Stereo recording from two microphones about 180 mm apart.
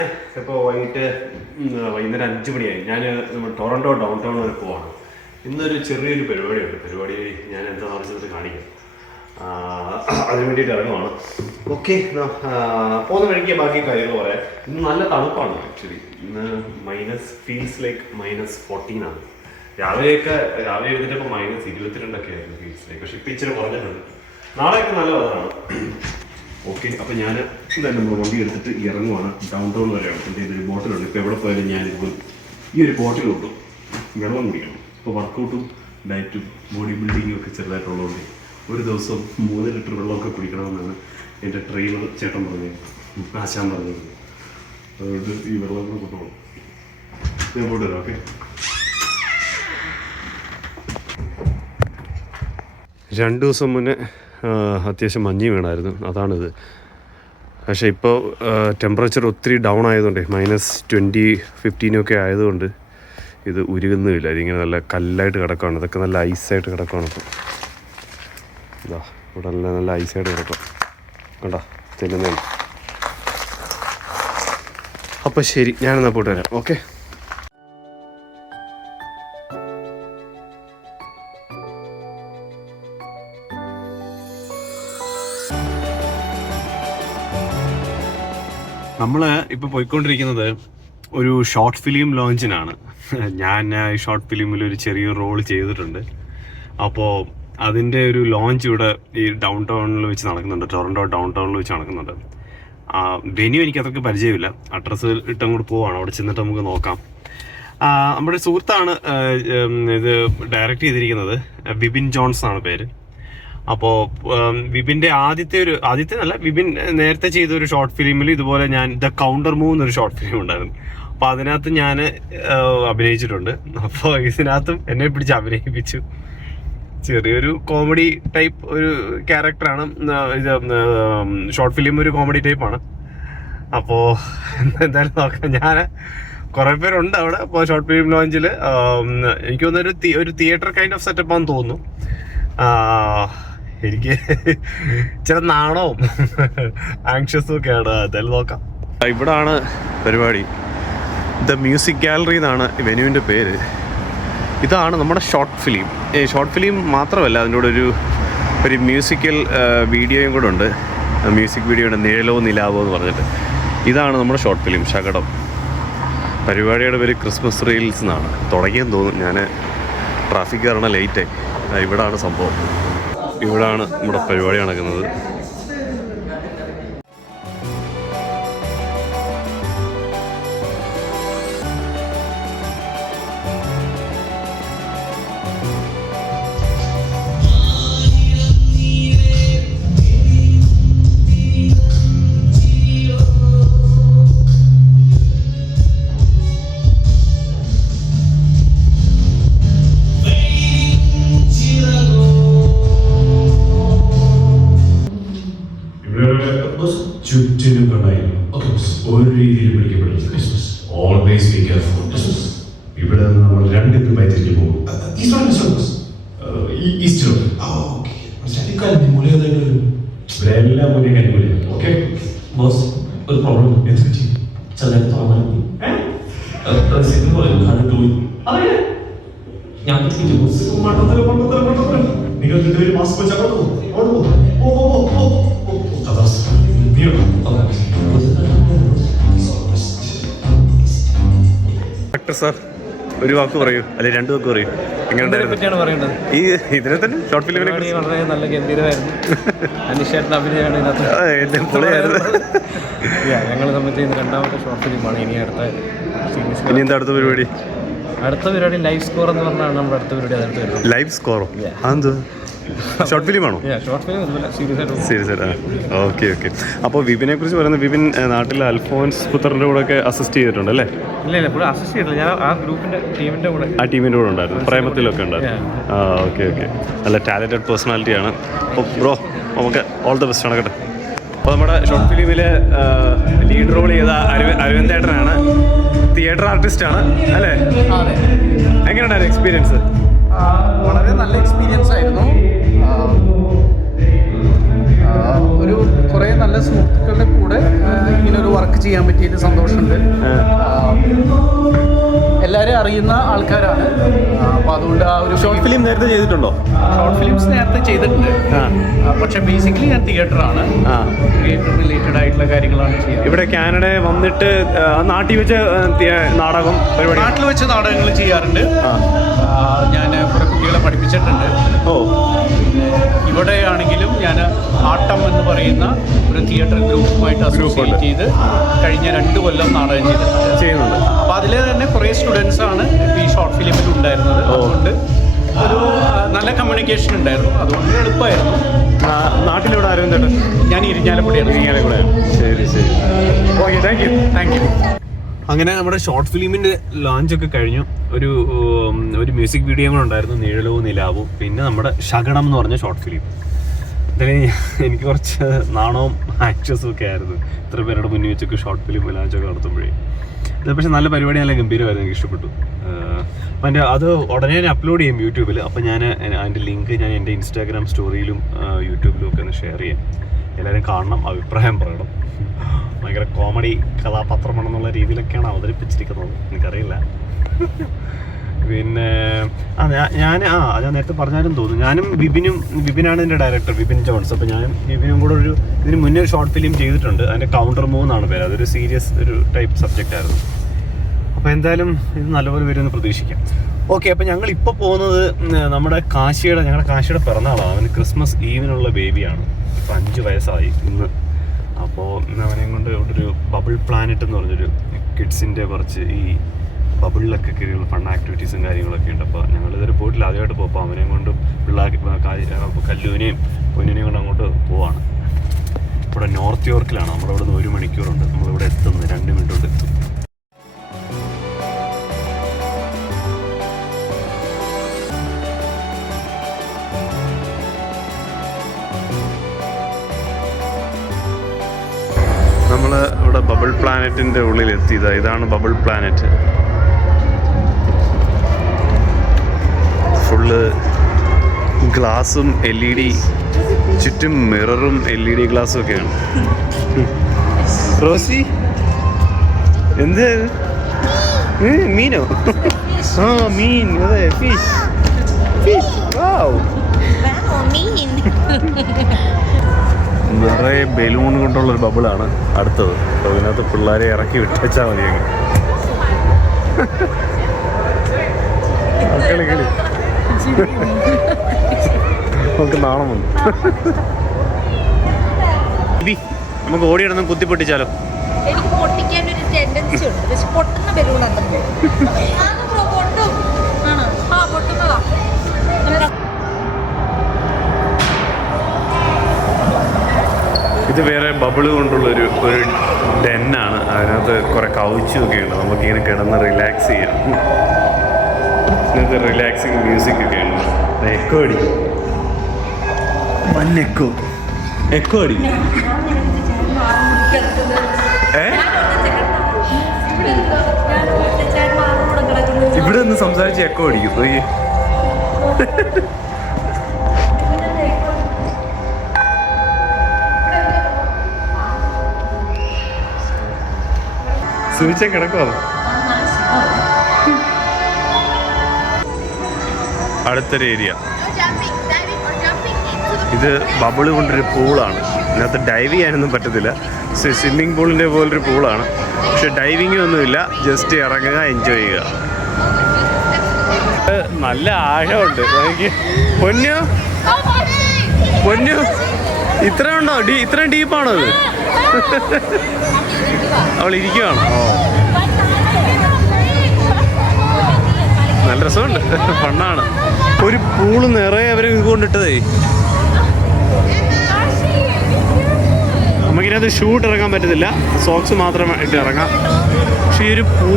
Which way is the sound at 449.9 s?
15° left (ahead or behind).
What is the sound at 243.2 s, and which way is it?
A man's voice, 10° left (ahead or behind).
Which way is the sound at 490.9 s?
10° left (ahead or behind).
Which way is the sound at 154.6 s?
10° left (ahead or behind).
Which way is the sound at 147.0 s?
10° right (ahead or behind).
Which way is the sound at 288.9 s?
10° left (ahead or behind).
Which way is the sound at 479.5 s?
Centre (ahead or behind).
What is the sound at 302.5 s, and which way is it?
Speech, 10° left (ahead or behind).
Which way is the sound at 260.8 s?
15° left (ahead or behind).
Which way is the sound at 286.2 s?
15° left (ahead or behind).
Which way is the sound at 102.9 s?
10° right (ahead or behind).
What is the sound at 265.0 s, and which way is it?
A man's voice, 15° left (ahead or behind).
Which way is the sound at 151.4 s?
15° left (ahead or behind).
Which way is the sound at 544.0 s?
5° left (ahead or behind).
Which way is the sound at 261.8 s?
15° left (ahead or behind).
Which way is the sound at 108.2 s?
10° right (ahead or behind).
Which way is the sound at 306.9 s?
5° right (ahead or behind).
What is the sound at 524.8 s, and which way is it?
Speech, 10° left (ahead or behind).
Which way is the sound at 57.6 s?
5° left (ahead or behind).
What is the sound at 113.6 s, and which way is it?
Speech, 10° right (ahead or behind).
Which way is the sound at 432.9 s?
15° left (ahead or behind).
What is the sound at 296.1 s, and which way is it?
Speech, 5° left (ahead or behind).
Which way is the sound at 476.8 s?
10° left (ahead or behind).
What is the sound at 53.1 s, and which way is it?
Speech, centre (ahead or behind).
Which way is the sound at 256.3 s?
10° left (ahead or behind).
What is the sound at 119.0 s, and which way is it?
Speech, 10° right (ahead or behind).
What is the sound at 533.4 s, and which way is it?
Speech, 15° left (ahead or behind).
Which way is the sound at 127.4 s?
10° right (ahead or behind).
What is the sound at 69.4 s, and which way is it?
Speech, 10° right (ahead or behind).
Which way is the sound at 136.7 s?
10° right (ahead or behind).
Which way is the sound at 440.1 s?
15° left (ahead or behind).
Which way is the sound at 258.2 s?
5° right (ahead or behind).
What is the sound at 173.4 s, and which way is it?
Speech, 5° left (ahead or behind).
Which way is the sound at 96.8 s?
15° right (ahead or behind).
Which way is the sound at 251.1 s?
15° left (ahead or behind).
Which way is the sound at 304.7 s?
Centre (ahead or behind).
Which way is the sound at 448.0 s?
10° left (ahead or behind).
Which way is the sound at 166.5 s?
5° left (ahead or behind).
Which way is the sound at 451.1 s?
10° left (ahead or behind).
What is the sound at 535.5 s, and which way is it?
Speech, 15° left (ahead or behind).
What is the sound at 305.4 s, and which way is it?
Speech, 25° left (ahead or behind).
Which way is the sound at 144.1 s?
10° right (ahead or behind).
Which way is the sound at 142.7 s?
15° right (ahead or behind).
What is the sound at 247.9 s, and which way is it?
Speech, centre (ahead or behind).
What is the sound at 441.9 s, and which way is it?
Speech, 15° left (ahead or behind).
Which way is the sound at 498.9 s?
10° left (ahead or behind).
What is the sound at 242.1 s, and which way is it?
Music, 10° left (ahead or behind).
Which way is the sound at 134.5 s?
10° right (ahead or behind).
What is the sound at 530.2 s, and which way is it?
Speech, 5° left (ahead or behind).